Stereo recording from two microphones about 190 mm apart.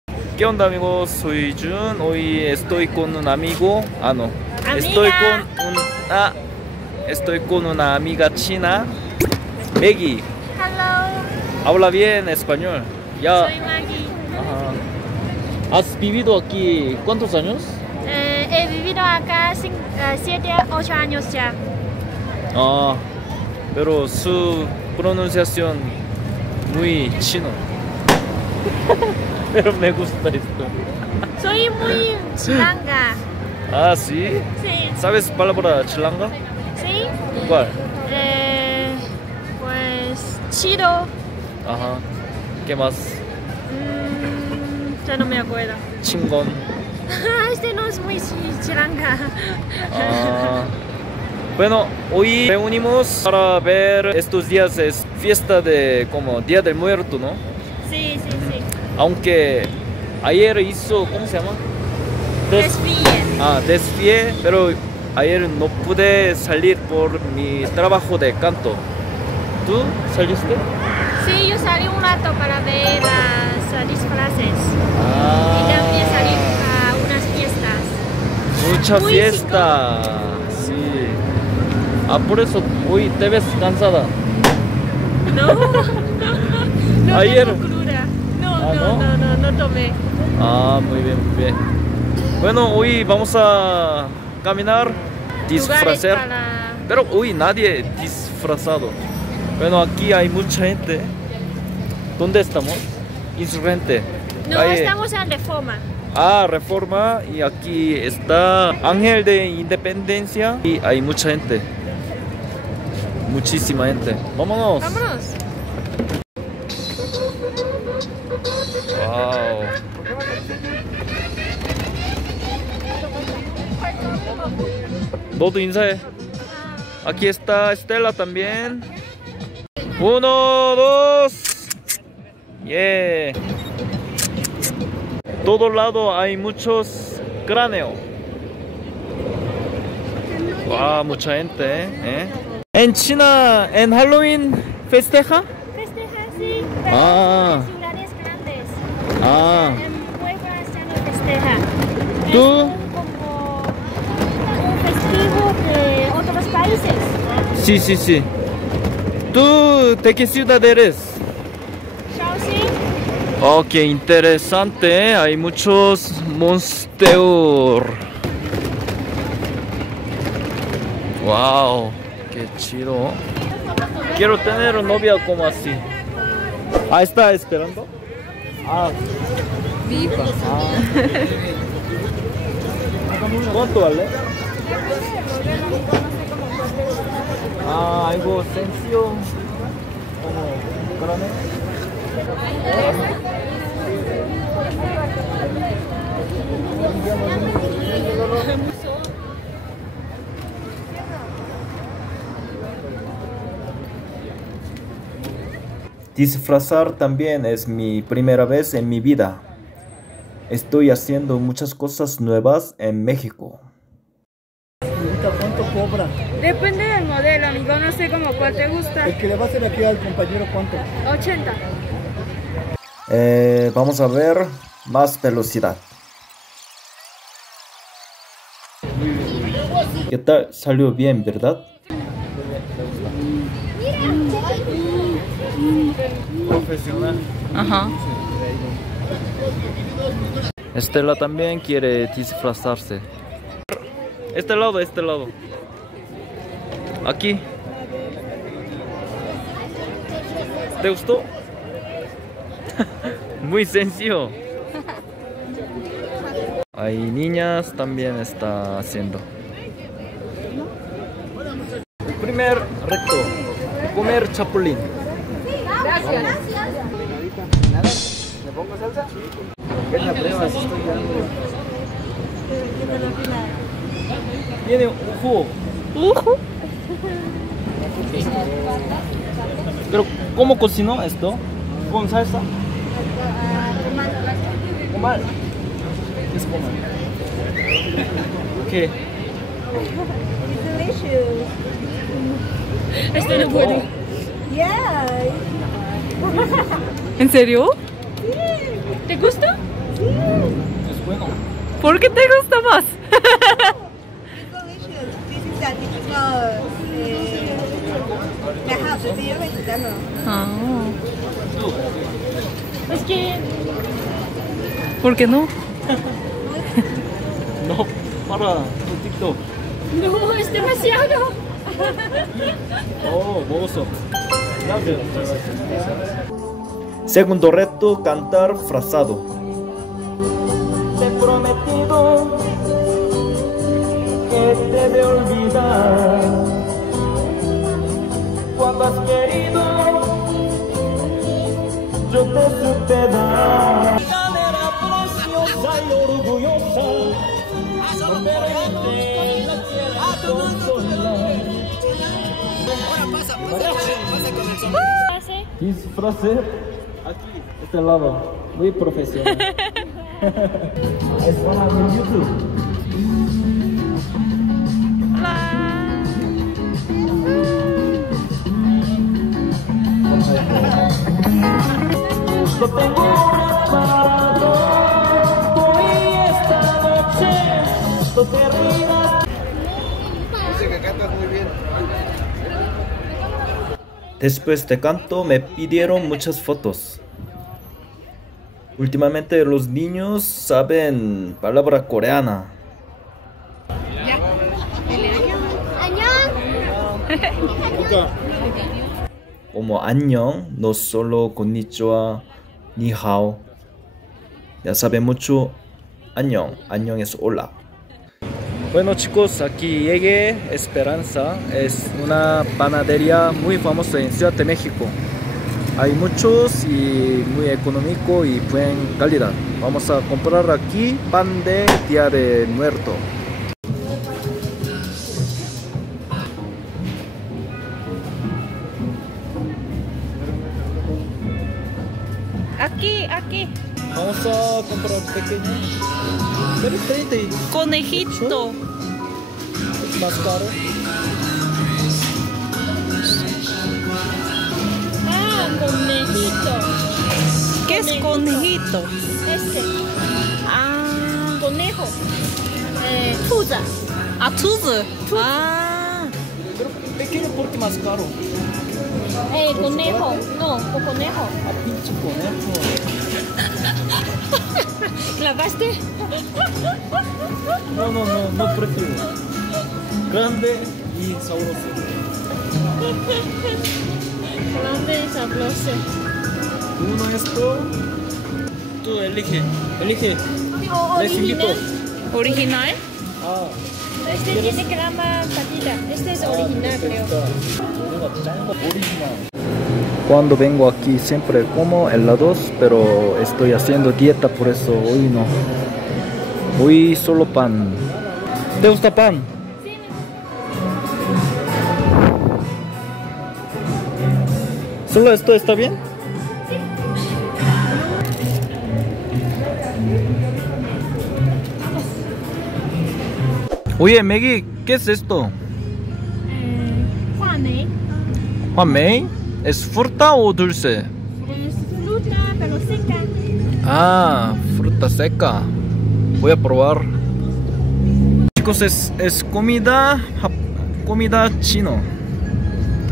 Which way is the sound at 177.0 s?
45° left (ahead or behind).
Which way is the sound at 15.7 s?
25° right (ahead or behind).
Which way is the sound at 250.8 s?
Centre (ahead or behind).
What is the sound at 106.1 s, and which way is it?
Speech, 10° right (ahead or behind).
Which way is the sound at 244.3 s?
Centre (ahead or behind).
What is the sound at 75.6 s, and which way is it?
Vehicle, 20° left (ahead or behind).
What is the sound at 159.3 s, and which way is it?
Speech, 70° left (ahead or behind).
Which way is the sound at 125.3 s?
30° left (ahead or behind).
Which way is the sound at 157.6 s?
65° left (ahead or behind).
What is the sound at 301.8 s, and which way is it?
Speech, 5° left (ahead or behind).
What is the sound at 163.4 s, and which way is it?
Speech, 10° left (ahead or behind).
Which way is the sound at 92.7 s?
5° right (ahead or behind).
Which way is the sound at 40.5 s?
20° left (ahead or behind).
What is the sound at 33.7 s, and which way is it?
Speech, 5° right (ahead or behind).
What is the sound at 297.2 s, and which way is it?
Speech, centre (ahead or behind).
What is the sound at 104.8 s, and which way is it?
Speech, 10° left (ahead or behind).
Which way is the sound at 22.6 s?
25° right (ahead or behind).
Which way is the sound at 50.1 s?
5° right (ahead or behind).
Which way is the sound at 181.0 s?
5° left (ahead or behind).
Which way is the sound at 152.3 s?
70° left (ahead or behind).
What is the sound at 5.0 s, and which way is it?
Speech, 10° left (ahead or behind).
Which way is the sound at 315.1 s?
10° left (ahead or behind).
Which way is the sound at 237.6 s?
Centre (ahead or behind).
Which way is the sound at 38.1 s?
20° left (ahead or behind).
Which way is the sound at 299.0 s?
60° left (ahead or behind).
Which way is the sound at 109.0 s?
10° right (ahead or behind).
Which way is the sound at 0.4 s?
5° right (ahead or behind).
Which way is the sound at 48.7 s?
15° left (ahead or behind).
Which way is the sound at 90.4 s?
10° right (ahead or behind).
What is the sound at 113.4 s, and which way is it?
Speech, 10° right (ahead or behind).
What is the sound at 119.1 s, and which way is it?
Speech, 5° left (ahead or behind).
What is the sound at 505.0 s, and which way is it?
Speech, 50° left (ahead or behind).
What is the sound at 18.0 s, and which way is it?
A woman's voice, 10° left (ahead or behind).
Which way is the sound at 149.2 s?
65° left (ahead or behind).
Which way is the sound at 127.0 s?
20° left (ahead or behind).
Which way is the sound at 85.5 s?
Centre (ahead or behind).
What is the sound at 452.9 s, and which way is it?
Music, 15° left (ahead or behind).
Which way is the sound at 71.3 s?
20° left (ahead or behind).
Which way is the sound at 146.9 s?
65° left (ahead or behind).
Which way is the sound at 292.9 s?
60° left (ahead or behind).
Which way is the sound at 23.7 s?
5° right (ahead or behind).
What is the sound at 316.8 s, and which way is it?
Speech, 10° left (ahead or behind).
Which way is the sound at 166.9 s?
Centre (ahead or behind).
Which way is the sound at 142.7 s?
55° left (ahead or behind).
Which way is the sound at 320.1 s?
60° left (ahead or behind).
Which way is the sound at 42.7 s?
5° right (ahead or behind).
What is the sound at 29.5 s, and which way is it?
Speech, centre (ahead or behind).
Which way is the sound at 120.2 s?
40° right (ahead or behind).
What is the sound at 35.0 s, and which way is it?
Speech, 5° right (ahead or behind).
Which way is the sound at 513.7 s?
15° left (ahead or behind).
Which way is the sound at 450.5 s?
25° right (ahead or behind).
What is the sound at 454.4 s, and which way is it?
Speech, 15° right (ahead or behind).